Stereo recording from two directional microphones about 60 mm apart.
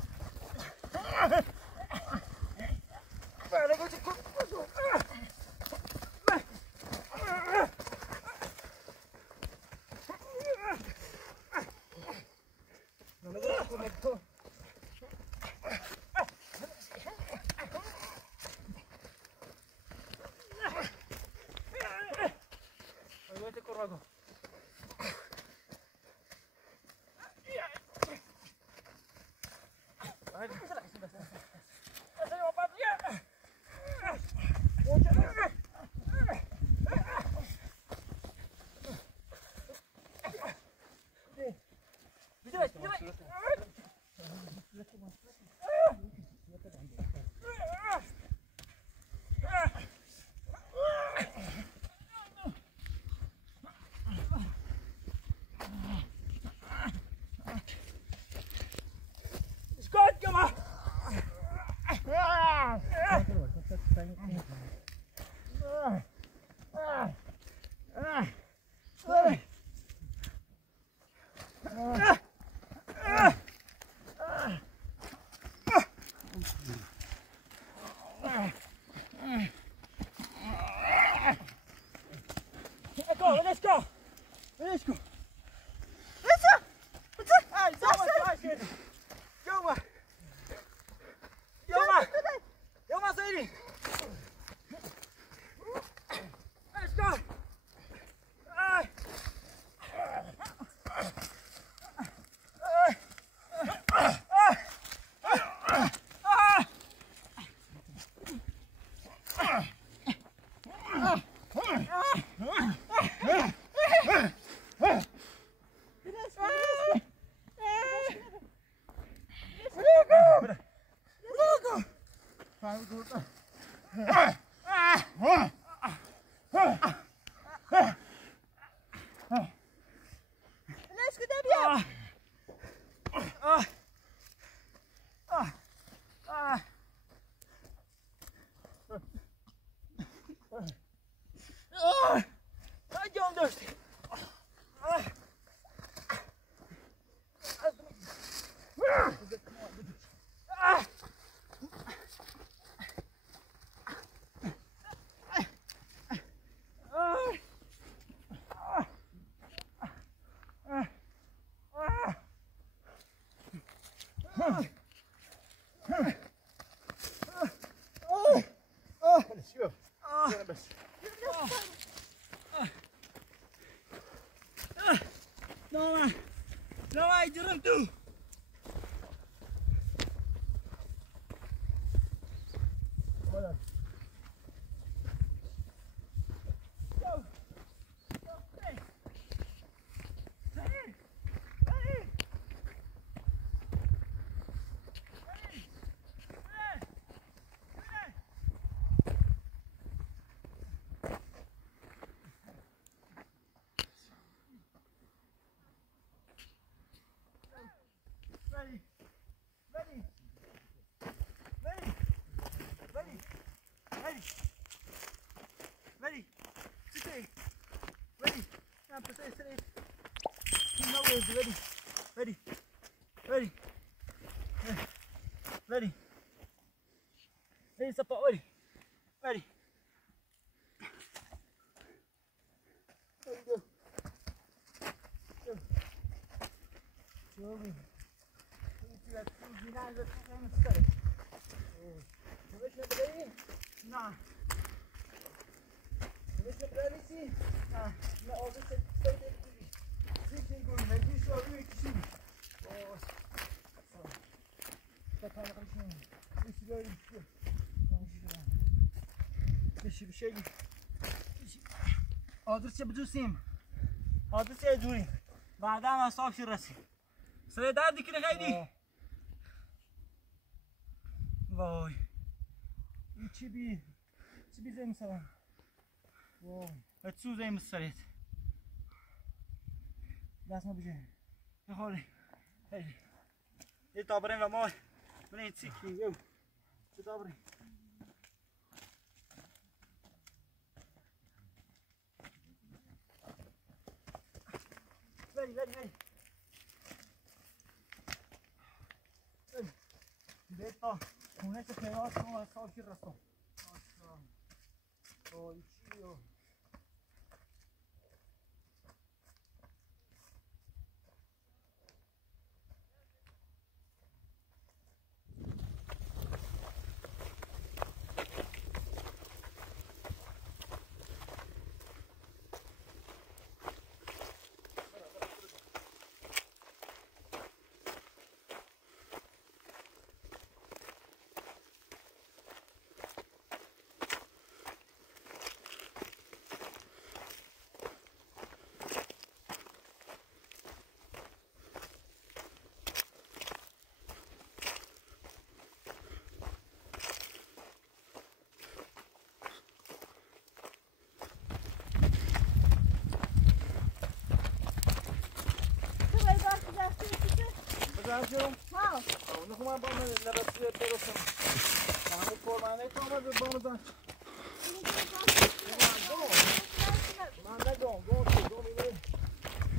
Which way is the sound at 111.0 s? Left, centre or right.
Right.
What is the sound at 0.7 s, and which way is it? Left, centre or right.
Horse, centre.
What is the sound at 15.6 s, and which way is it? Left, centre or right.
Dog, centre.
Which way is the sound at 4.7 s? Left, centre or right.
Left.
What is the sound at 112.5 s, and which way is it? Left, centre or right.
Dog, right.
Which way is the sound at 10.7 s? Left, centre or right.
Centre.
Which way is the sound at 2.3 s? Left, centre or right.
Centre.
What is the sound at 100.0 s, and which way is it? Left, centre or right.
Dog, right.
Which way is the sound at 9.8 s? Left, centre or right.
Left.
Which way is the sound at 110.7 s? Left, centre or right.
Right.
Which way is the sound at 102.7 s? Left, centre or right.
Centre.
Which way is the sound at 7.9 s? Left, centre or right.
Left.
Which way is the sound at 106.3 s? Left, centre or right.
Centre.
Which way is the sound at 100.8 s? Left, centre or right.
Centre.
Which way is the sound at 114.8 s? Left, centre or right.
Centre.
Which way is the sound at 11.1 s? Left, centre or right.
Centre.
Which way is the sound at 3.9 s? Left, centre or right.
Left.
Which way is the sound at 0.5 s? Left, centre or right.
Centre.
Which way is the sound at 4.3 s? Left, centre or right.
Left.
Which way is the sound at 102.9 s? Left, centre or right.
Centre.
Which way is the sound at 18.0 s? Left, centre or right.
Right.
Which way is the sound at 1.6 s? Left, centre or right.
Centre.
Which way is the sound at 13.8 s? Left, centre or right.
Centre.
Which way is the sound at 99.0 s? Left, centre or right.
Centre.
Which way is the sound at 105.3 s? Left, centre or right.
Right.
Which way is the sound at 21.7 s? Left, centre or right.
Centre.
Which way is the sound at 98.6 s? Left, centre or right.
Centre.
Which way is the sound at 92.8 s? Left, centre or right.
Centre.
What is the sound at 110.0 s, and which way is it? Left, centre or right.
Dog, centre.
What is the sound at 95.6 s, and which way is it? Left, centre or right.
Dog, centre.